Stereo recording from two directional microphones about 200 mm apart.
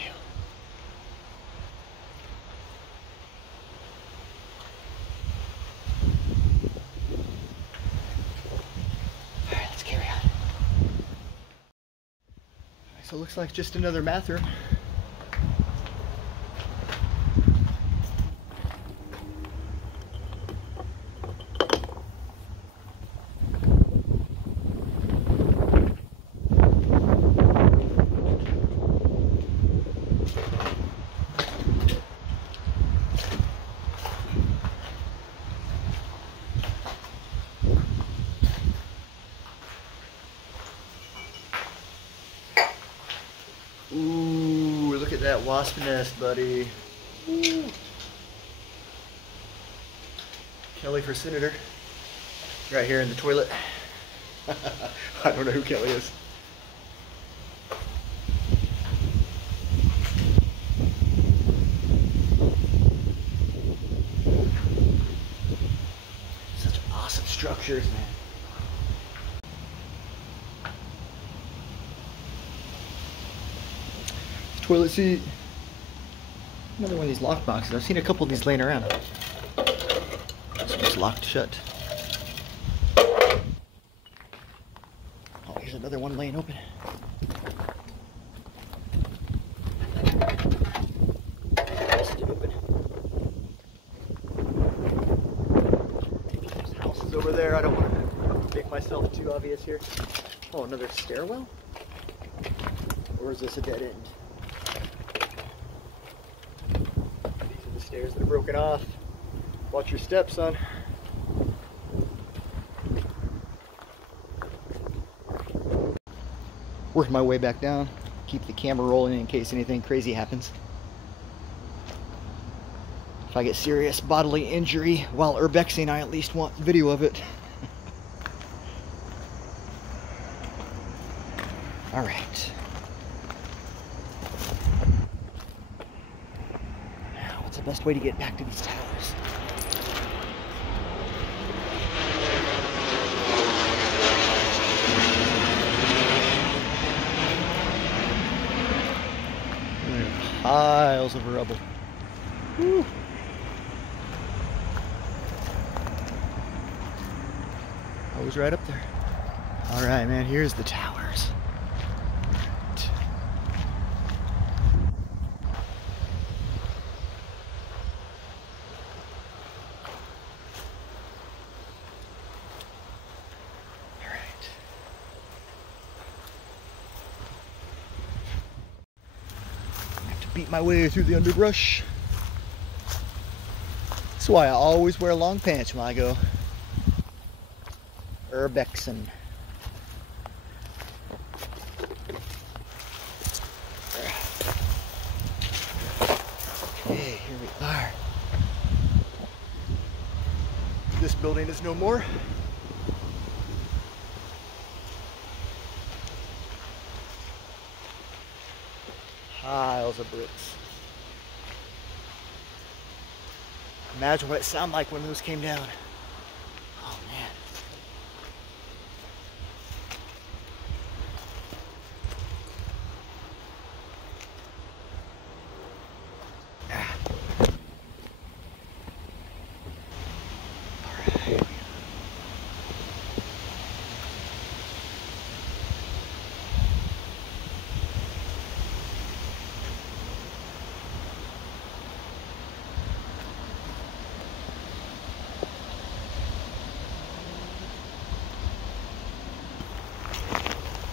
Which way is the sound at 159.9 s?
5° left (ahead or behind).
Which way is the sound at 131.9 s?
Centre (ahead or behind).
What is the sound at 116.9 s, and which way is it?
Speech, 5° right (ahead or behind).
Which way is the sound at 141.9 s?
5° right (ahead or behind).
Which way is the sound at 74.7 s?
5° left (ahead or behind).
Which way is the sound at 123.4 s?
5° right (ahead or behind).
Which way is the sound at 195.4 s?
30° right (ahead or behind).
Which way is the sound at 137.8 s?
5° left (ahead or behind).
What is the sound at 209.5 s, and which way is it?
Speech, 15° left (ahead or behind).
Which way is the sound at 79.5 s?
5° left (ahead or behind).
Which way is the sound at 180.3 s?
5° left (ahead or behind).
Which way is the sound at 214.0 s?
15° left (ahead or behind).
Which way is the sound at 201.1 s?
5° right (ahead or behind).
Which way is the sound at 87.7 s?
Centre (ahead or behind).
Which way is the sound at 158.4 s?
Centre (ahead or behind).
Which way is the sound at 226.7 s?
5° left (ahead or behind).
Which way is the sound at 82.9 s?
5° left (ahead or behind).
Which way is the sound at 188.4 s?
5° left (ahead or behind).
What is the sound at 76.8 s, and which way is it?
Speech, 5° left (ahead or behind).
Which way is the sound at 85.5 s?
Centre (ahead or behind).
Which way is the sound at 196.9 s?
5° right (ahead or behind).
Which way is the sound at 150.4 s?
Centre (ahead or behind).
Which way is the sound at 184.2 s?
Centre (ahead or behind).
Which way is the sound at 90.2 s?
Centre (ahead or behind).